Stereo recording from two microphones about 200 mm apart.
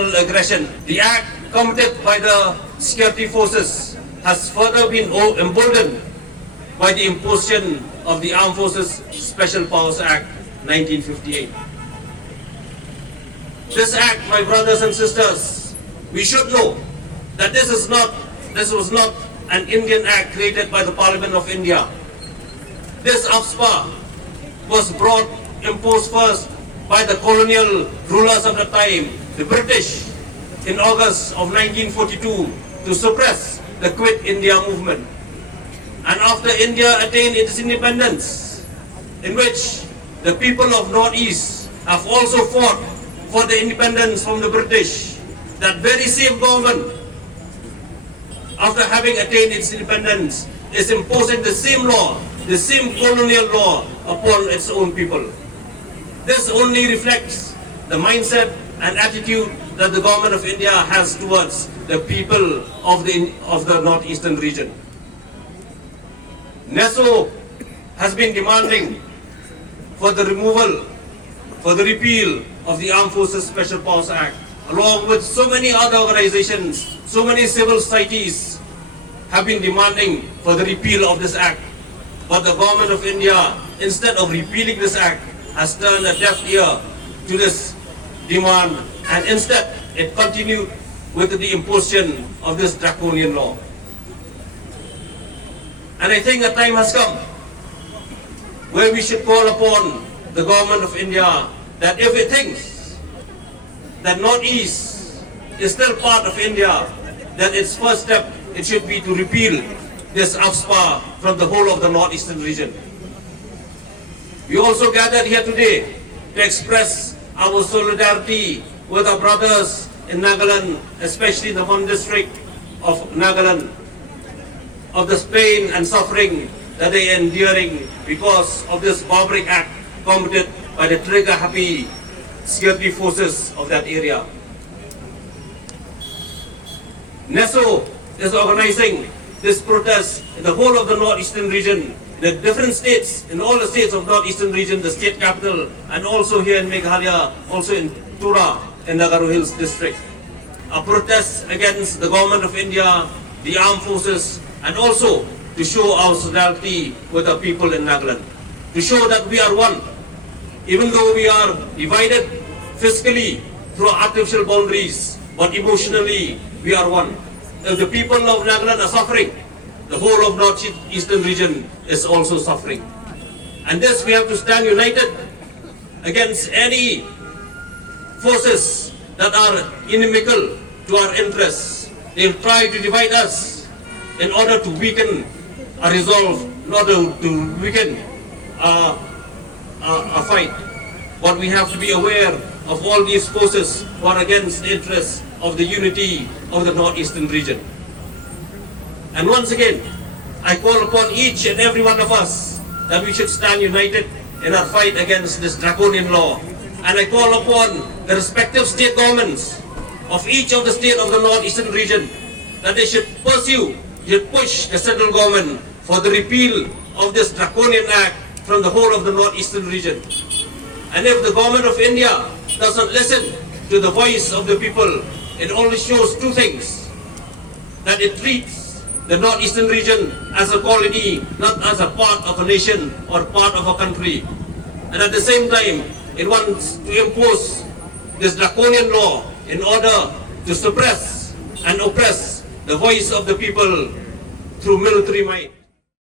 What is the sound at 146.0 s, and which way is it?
A man's voice, 45° right (ahead or behind).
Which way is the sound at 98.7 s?
50° right (ahead or behind).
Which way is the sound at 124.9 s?
50° right (ahead or behind).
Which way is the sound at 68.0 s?
50° right (ahead or behind).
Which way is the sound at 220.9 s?
55° right (ahead or behind).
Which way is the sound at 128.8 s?
50° right (ahead or behind).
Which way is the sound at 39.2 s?
50° right (ahead or behind).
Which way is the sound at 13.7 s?
50° right (ahead or behind).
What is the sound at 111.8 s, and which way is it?
A man's voice, 50° right (ahead or behind).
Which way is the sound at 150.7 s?
55° right (ahead or behind).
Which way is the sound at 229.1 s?
55° right (ahead or behind).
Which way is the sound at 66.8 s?
50° right (ahead or behind).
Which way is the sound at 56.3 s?
50° right (ahead or behind).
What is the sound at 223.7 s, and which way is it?
A man's voice, 55° right (ahead or behind).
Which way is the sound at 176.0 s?
55° right (ahead or behind).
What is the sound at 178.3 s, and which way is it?
A man's voice, 55° right (ahead or behind).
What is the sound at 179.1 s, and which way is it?
A man's voice, 55° right (ahead or behind).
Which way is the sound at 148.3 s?
45° right (ahead or behind).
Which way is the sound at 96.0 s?
50° right (ahead or behind).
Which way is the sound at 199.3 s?
55° right (ahead or behind).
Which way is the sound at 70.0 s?
45° right (ahead or behind).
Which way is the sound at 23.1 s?
50° right (ahead or behind).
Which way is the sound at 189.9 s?
55° right (ahead or behind).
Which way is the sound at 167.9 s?
55° right (ahead or behind).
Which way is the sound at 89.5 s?
50° right (ahead or behind).